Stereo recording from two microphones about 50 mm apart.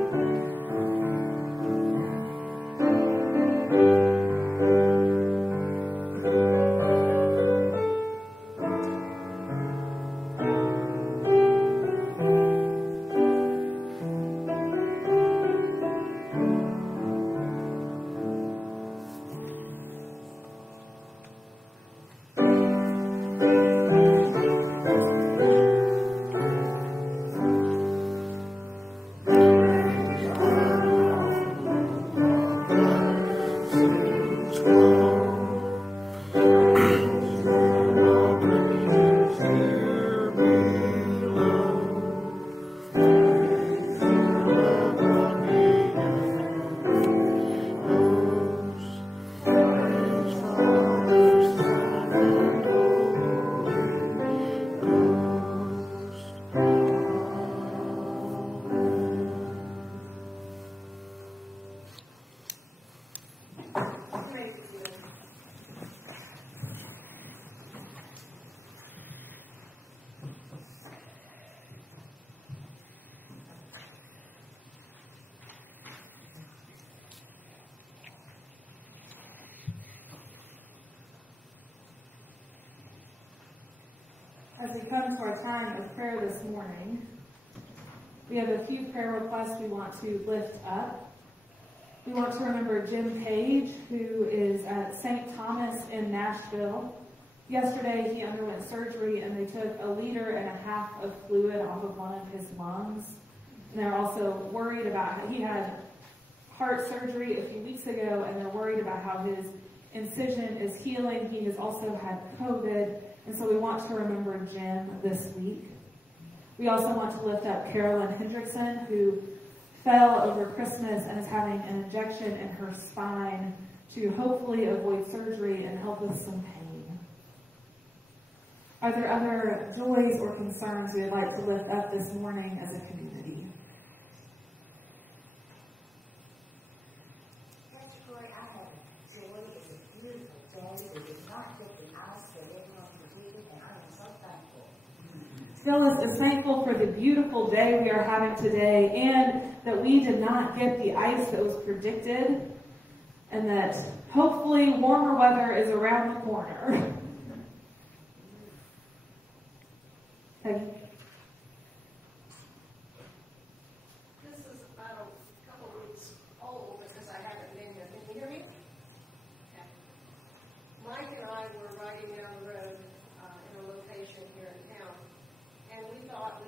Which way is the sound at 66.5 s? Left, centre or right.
Left.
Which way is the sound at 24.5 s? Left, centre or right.
Right.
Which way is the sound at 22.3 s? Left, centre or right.
Right.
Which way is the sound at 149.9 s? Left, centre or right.
Right.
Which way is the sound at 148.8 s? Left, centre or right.
Right.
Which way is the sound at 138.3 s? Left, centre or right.
Left.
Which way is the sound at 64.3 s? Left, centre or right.
Right.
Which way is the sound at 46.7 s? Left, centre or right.
Right.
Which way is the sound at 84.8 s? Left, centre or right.
Right.